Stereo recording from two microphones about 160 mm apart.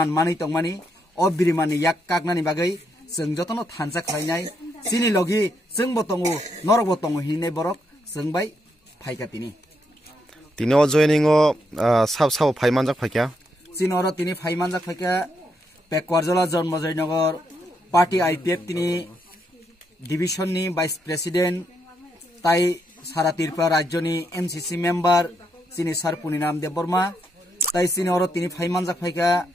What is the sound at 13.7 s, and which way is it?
Speech, 15° left (ahead or behind).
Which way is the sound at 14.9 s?
20° left (ahead or behind).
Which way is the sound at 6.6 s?
20° left (ahead or behind).